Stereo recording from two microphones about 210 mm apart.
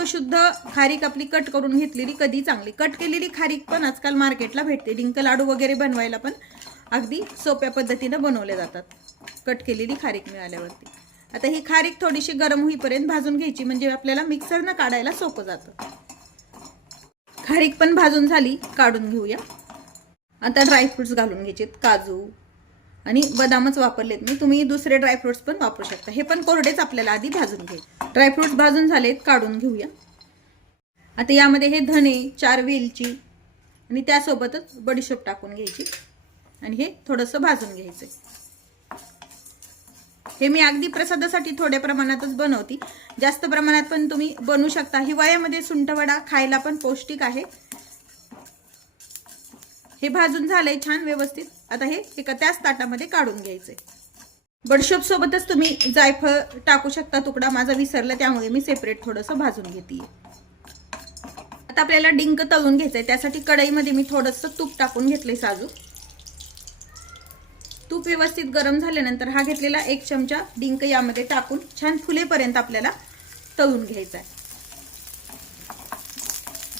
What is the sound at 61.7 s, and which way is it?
A woman's voice, 60° right (ahead or behind).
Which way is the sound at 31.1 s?
55° right (ahead or behind).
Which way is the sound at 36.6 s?
55° right (ahead or behind).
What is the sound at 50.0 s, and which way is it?
A woman's voice, 55° right (ahead or behind).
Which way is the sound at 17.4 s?
60° right (ahead or behind).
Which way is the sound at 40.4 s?
60° right (ahead or behind).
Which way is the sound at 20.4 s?
55° right (ahead or behind).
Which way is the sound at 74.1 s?
55° right (ahead or behind).